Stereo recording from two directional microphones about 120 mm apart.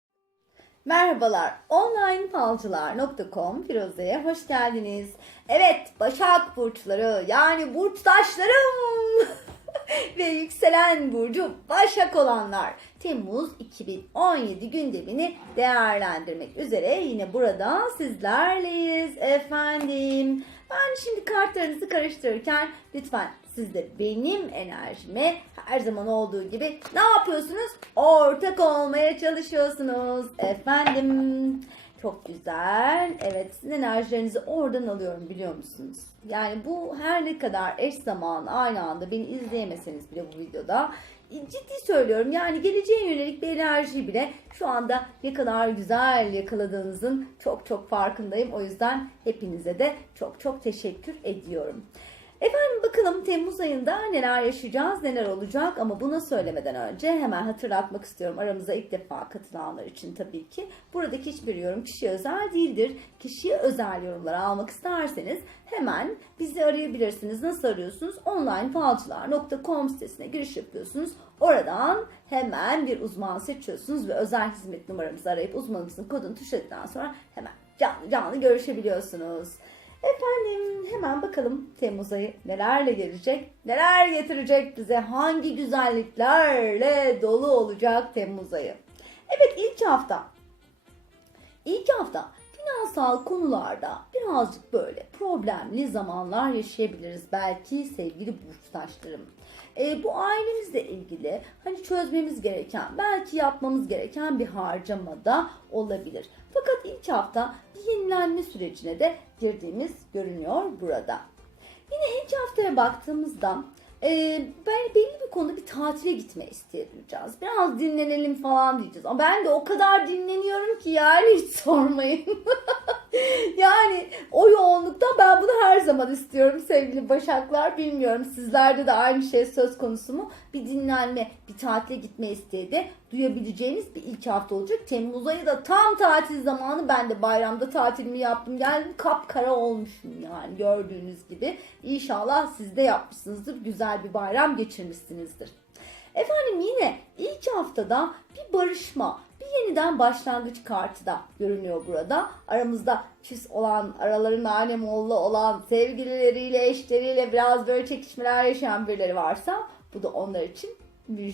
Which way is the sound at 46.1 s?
30° left (ahead or behind).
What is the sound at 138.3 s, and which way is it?
Speech, 30° left (ahead or behind).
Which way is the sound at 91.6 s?
25° left (ahead or behind).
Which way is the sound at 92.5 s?
30° left (ahead or behind).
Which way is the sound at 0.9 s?
25° left (ahead or behind).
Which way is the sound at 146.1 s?
30° left (ahead or behind).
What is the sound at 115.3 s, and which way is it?
A woman's voice, 30° left (ahead or behind).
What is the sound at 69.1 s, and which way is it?
A woman's voice, 30° left (ahead or behind).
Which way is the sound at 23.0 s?
30° left (ahead or behind).